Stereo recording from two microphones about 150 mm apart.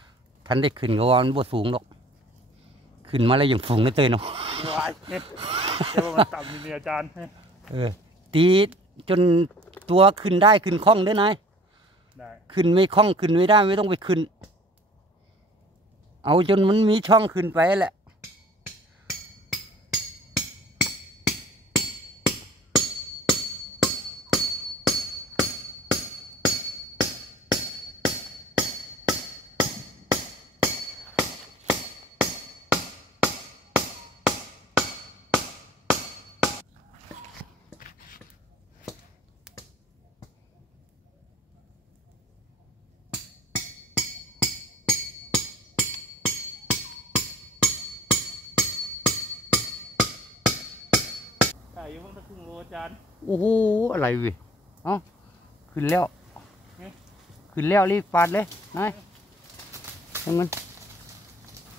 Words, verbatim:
ท่านได้ขึ้นก็ว่ามันบ่สูงหรอกขึ้นมาแล้วยังสูงไม่เตยเนาะเดี๋ยวมันต่ำนี่อาจารย์เออตีจนตัวขึ้นได้ขึ้นคล่องได้นายขึ้นไม่คล่องขึ้นไม่ได้ไม่ต้องไปขึ้นเอาจนมันมีช่องขึ้นไปแหละโอ้โหอะไรวิเอ้าขึ้นแล้วขึ้นแล้วรีบปาดเลยนายให้มัน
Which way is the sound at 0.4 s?
35° right (ahead or behind).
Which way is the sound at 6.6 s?
5° right (ahead or behind).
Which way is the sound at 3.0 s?
35° right (ahead or behind).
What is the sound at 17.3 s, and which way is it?
Speech, 15° right (ahead or behind).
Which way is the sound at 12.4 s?
35° right (ahead or behind).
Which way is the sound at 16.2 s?
35° right (ahead or behind).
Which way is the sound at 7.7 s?
35° right (ahead or behind).